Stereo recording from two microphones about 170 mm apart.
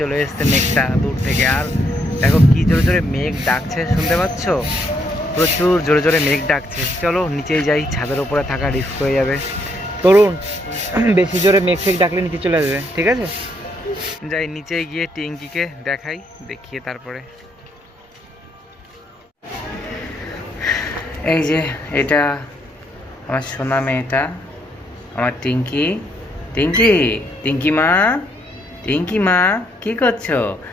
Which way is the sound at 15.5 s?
Centre (ahead or behind).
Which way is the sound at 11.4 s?
20° right (ahead or behind).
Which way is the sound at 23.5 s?
10° left (ahead or behind).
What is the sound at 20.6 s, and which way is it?
Speech, centre (ahead or behind).